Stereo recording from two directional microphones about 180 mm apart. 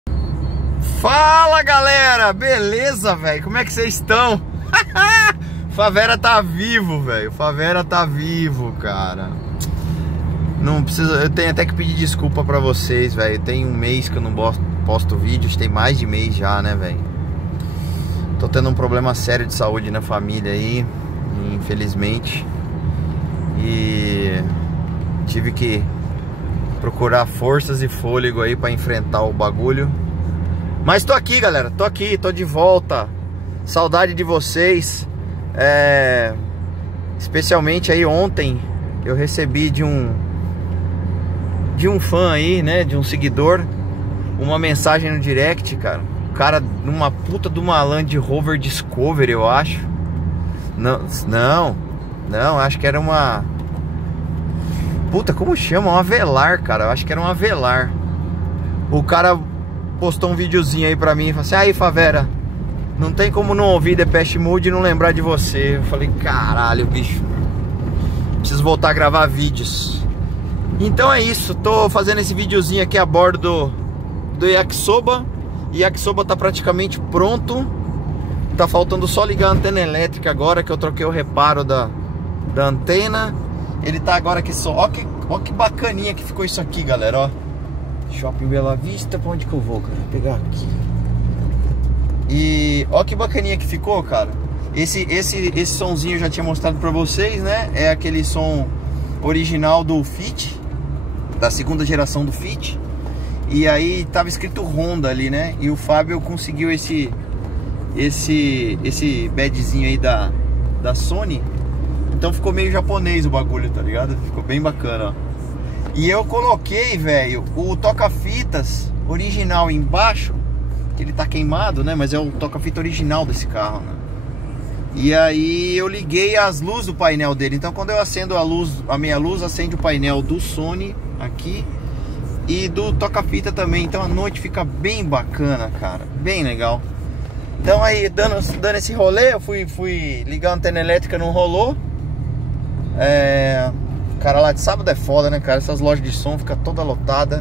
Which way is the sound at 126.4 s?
10° right (ahead or behind).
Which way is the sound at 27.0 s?
10° right (ahead or behind).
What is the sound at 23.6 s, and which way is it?
Speech, 10° right (ahead or behind).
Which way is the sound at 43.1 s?
10° right (ahead or behind).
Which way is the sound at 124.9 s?
5° right (ahead or behind).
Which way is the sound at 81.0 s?
15° right (ahead or behind).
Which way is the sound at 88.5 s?
30° right (ahead or behind).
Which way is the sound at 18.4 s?
25° right (ahead or behind).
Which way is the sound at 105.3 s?
15° right (ahead or behind).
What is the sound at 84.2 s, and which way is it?
Speech, 10° right (ahead or behind).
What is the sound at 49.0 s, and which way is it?
Speech, 10° right (ahead or behind).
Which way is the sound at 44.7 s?
15° right (ahead or behind).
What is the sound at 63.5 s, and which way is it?
Speech, 5° right (ahead or behind).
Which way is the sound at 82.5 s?
15° right (ahead or behind).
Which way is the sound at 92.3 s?
20° right (ahead or behind).